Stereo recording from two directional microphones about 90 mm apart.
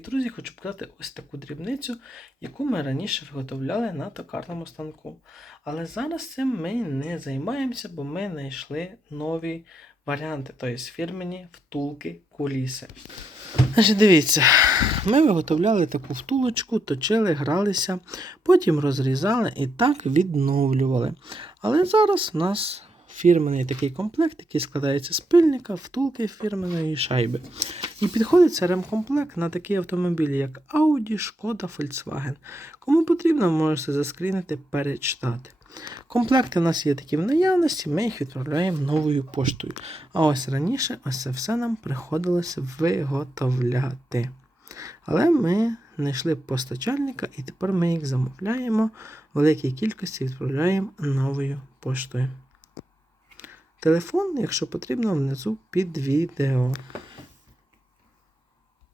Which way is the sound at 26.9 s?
90° right.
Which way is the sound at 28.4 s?
40° right (ahead or behind).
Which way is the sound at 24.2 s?
90° right.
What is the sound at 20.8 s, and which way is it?
Speech, 70° right (ahead or behind).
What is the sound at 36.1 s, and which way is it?
Speech, 75° right (ahead or behind).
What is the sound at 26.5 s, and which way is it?
Speech, 40° right (ahead or behind).